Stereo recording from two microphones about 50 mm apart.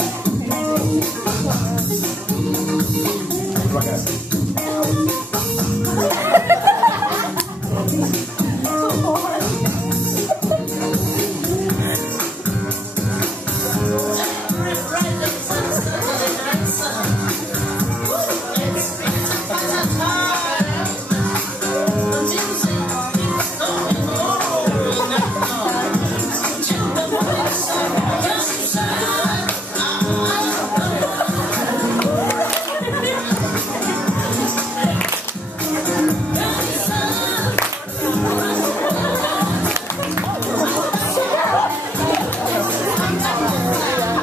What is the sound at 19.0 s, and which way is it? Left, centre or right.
Music, left.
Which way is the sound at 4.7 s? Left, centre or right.
Left.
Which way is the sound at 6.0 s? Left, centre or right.
Right.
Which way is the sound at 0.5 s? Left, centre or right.
Left.